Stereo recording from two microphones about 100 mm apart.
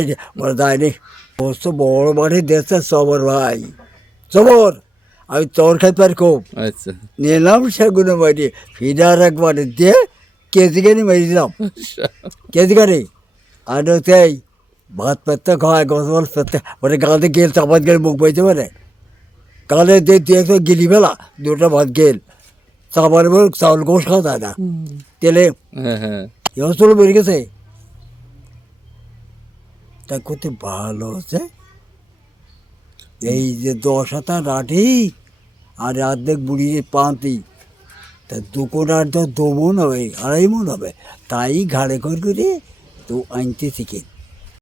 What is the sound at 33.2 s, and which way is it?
Speech, 20° right (ahead or behind).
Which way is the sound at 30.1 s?
20° right (ahead or behind).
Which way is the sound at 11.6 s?
45° right (ahead or behind).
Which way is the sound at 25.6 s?
35° right (ahead or behind).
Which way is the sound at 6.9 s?
40° right (ahead or behind).